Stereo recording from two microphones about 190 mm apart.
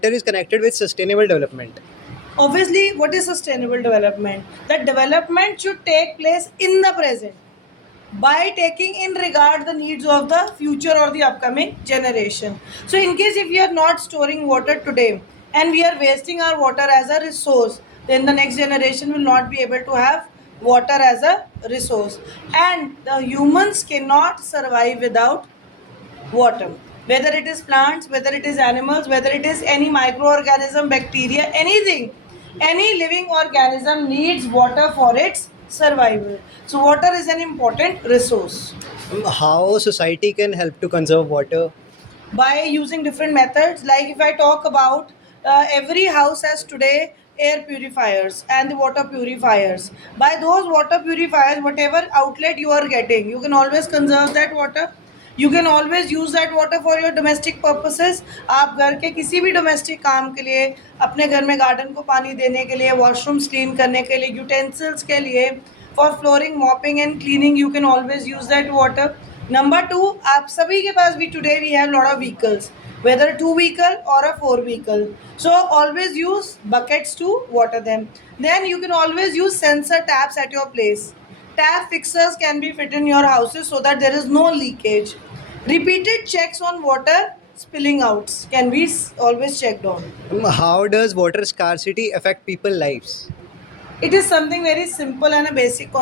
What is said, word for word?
is connected with sustainable development. Obviously, what is sustainable development? That development should take place in the present by taking in regard the needs of the future or the upcoming generation. So in case if we are not storing water today and we are wasting our water as a resource, then the next generation will not be able to have water as a resource. And the humans cannot survive without water. Whether it is plants, whether it is animals, whether it is any microorganism, bacteria, anything, any living organism needs water for its survival. So water is an important resource. How society can help to conserve water? By using different methods. Like if I talk about uh, every house has today air purifiers and the water purifiers. By those water purifiers, whatever outlet you are getting, you can always conserve that water. You can always use that water for your domestic purposes. आप घर के किसी भी domestic काम के लिए, अपने घर में garden को पानी देने के लिए, washrooms clean करने के लिए, utensils के लिए, for flooring, mopping and cleaning, you can always use that water. Number two, आप सभी के पास भी today we have lot of vehicles, whether two vehicle or a four vehicle. So always use buckets to water them. Then you can always use sensor taps at your place. Tap fixers can be fit in your houses so that there is no leakage. Repeated checks on water spilling outs can be always checked on. How does water scarcity affect people's lives? It is something very simple and a basic concept.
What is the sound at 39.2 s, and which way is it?
Speech, 40° left (ahead or behind).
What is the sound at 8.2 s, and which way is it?
A woman's voice, 65° left (ahead or behind).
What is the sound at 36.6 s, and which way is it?
A woman's voice, 65° left (ahead or behind).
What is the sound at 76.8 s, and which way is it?
A woman's voice, 55° left (ahead or behind).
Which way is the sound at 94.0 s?
60° left (ahead or behind).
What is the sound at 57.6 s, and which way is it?
A woman's voice, 55° left (ahead or behind).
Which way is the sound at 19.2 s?
60° left (ahead or behind).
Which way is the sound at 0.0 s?
40° left (ahead or behind).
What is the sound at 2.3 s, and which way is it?
A woman's voice, 65° left (ahead or behind).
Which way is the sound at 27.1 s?
60° left (ahead or behind).